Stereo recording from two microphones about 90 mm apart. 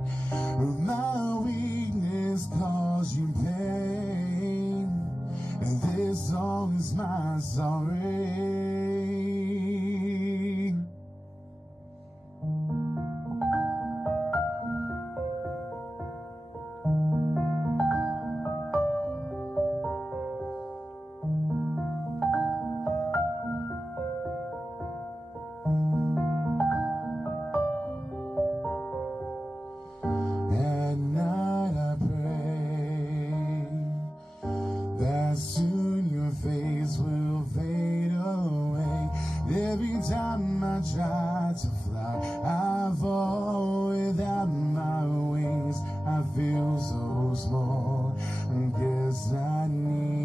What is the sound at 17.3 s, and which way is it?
Music, 5° left (ahead or behind).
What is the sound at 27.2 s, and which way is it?
Music, 20° left (ahead or behind).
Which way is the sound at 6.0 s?
20° left (ahead or behind).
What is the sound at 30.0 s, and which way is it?
Music, 5° left (ahead or behind).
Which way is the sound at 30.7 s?
15° left (ahead or behind).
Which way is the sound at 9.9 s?
10° left (ahead or behind).